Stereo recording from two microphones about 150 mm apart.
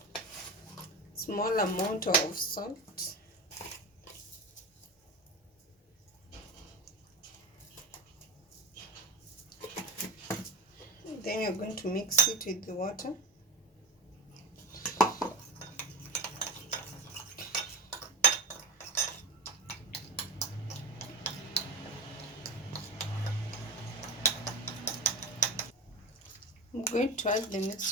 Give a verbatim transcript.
small amount of salt, then you're going to mix it with the water. I'm going to add the mixture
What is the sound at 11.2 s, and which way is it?
Speech, 85° left.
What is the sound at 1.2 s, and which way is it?
Speech, 75° left (ahead or behind).